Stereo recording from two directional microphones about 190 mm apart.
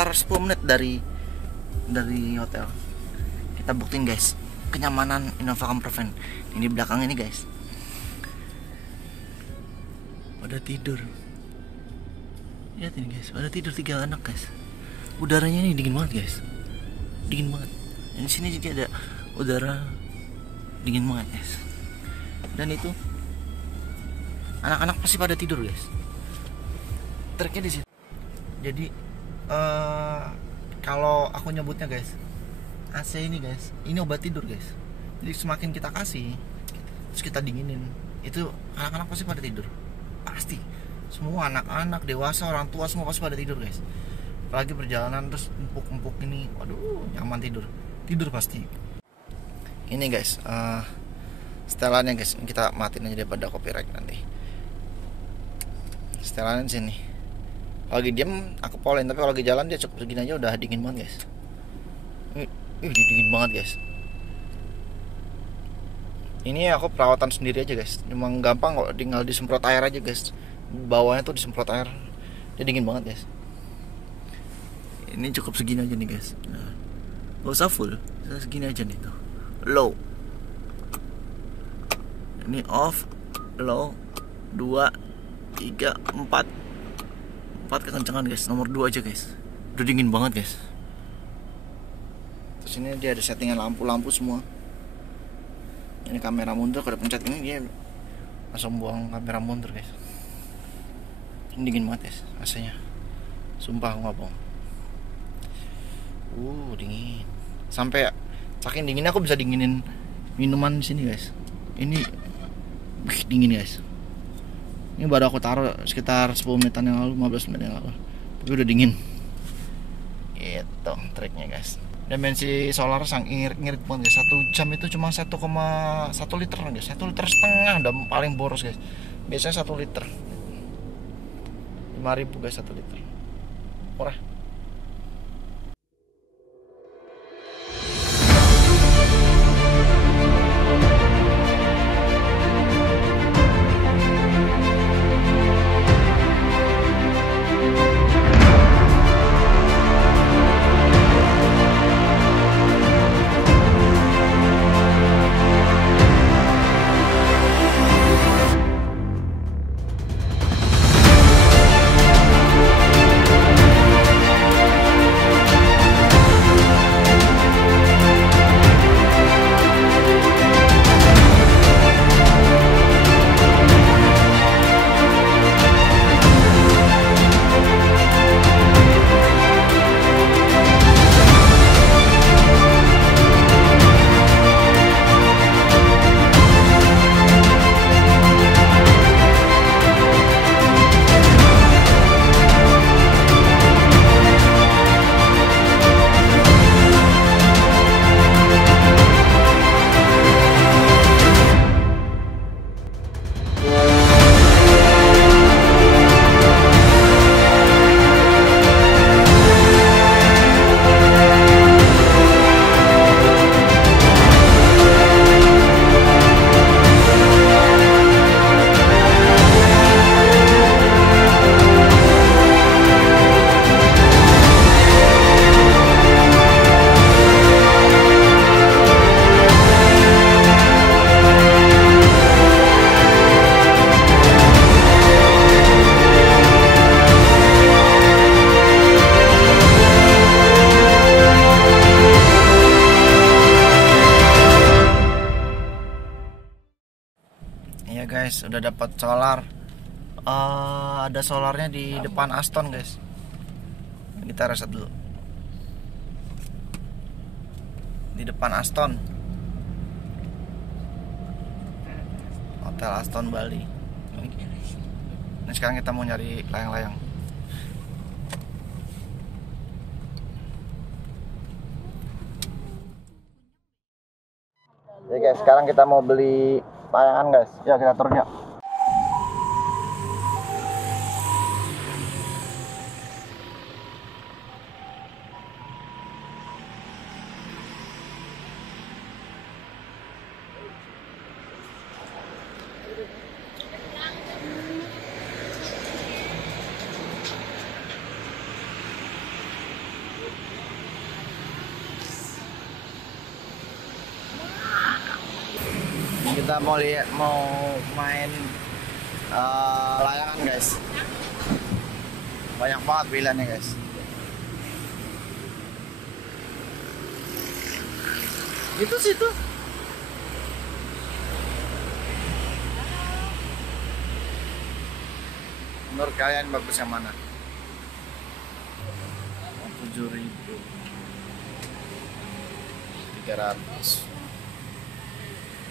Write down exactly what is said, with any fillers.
sepuluh menit dari dari hotel. Kita buktiin guys kenyamanan Innova Campervan. Ini di belakang ini guys, pada tidur. Lihat ini guys, pada tidur tiga anak guys. Udaranya ini dingin banget guys, dingin banget. Dan di sini juga ada udara dingin banget guys. Dan itu anak-anak pasti pada tidur guys. Treknya di situ. Jadi uh, kalau aku nyebutnya guys, A C ini guys, ini obat tidur guys. Jadi semakin kita kasih, terus kita dinginin, itu anak-anak pasti pada tidur. Pasti. Semua anak-anak, dewasa, orang tua semua pasti pada tidur guys. Apalagi perjalanan terus empuk-empuk ini, waduh nyaman tidur. Tidur pasti. Ini guys, uh, setelannya guys, kita matiin aja daripada copyright nanti. Setelannya di sini. Kalau lagi diam aku polin, tapi kalau lagi jalan dia cukup segini aja udah dingin banget guys. Ih, ih dingin banget guys. Ini aku perawatan sendiri aja guys. Cuma gampang kok, tinggal disemprot air aja guys. Bawahnya tuh disemprot air. Dia dingin banget guys. Ini cukup segini aja nih guys. Nah, gak usah full, segini aja nih tuh. Low. Ini off, low, dua, tiga, empat. Empat kekencangan guys, nomor dua aja guys. Udah dingin banget guys. Terus ini dia ada settingan lampu-lampu semua. Ini kamera mundur, kalau pencet ini dia langsung buang kamera mundur guys. Ini dingin banget guys A C-nya. Sumpah aku gak bohong. Uh, dingin. Sampai saking dinginnya aku bisa dinginin minuman di sini guys. Ini wih, dingin guys. Ini baru aku taruh sekitar sepuluh menitan yang lalu, lima belas menit yang lalu. Tapi udah dingin. Itu triknya guys. Dimensi solar sang ngirit banget guys. Satu jam itu cuma satu koma satu liter guys. Satu liter setengah udah paling boros guys. Biasanya satu liter lima ribu guys, satu liter. Murah. Ya guys, udah dapat solar. Uh, ada solarnya di depan Aston guys. Kita reset dulu. Di depan Aston, Hotel Aston Bali. Nah, sekarang kita mau nyari layang-layang. Ya guys, sekarang kita mau beli layangan guys. Ya, kita turun ya. Kita mau lihat, mau main uh, layangan guys. Banyak banget pilihannya guys. Itu situ. Menurut kalian bagus yang mana? tujuh ribu, tiga ratus.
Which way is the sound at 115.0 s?
5° left (ahead or behind).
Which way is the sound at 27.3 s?
15° right (ahead or behind).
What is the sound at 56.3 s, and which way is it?
Speech, 5° right (ahead or behind).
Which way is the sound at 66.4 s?
10° right (ahead or behind).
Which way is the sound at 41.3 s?
Centre (ahead or behind).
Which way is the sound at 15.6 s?
5° right (ahead or behind).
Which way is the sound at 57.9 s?
5° right (ahead or behind).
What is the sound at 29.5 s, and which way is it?
Speech, 10° right (ahead or behind).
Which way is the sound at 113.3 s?
5° left (ahead or behind).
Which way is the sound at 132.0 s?
10° right (ahead or behind).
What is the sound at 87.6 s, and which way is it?
Speech, 10° right (ahead or behind).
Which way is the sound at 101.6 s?
Centre (ahead or behind).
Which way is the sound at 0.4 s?
10° right (ahead or behind).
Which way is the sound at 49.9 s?
5° right (ahead or behind).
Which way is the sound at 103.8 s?
5° right (ahead or behind).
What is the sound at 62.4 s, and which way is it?
Speech, centre (ahead or behind).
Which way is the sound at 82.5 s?
15° right (ahead or behind).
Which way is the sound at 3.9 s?
10° right (ahead or behind).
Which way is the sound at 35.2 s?
5° right (ahead or behind).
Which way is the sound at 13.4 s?
10° right (ahead or behind).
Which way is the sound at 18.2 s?
5° right (ahead or behind).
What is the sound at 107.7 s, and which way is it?
Speech, 5° right (ahead or behind).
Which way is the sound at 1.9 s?
10° left (ahead or behind).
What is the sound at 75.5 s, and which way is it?
Speech, 15° right (ahead or behind).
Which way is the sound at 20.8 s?
10° right (ahead or behind).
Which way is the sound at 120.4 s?
Centre (ahead or behind).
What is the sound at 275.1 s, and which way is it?
Speech, centre (ahead or behind).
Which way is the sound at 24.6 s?
20° right (ahead or behind).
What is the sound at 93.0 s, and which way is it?
Speech, 10° right (ahead or behind).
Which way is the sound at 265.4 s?
Centre (ahead or behind).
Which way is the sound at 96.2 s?
5° right (ahead or behind).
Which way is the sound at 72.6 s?
5° right (ahead or behind).